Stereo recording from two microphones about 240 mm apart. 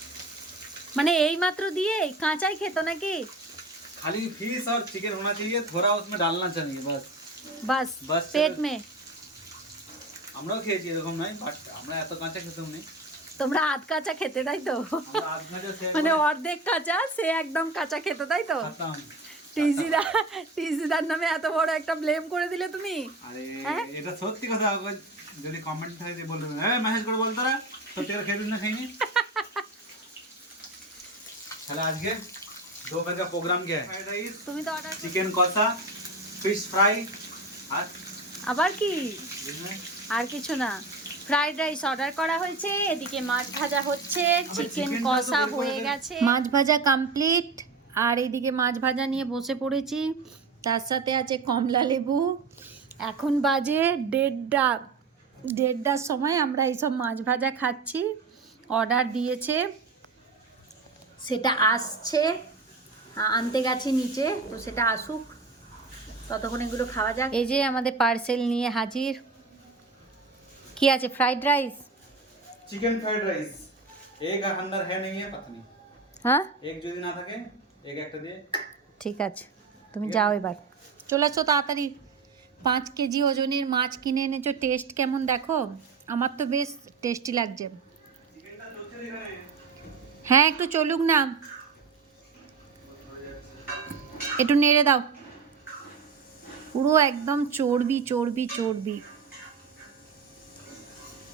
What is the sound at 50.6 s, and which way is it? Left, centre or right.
A woman's voice, centre.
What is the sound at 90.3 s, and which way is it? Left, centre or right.
Speech, centre.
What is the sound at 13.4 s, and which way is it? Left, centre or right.
A woman's voice, centre.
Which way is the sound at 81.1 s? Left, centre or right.
Centre.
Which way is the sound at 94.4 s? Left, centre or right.
Centre.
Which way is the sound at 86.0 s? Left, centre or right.
Centre.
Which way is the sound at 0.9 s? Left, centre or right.
Centre.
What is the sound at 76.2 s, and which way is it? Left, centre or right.
A woman's voice, centre.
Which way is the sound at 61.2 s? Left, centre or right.
Centre.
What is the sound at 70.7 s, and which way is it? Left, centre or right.
A woman's voice, centre.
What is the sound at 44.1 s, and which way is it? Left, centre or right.
A woman's voice, centre.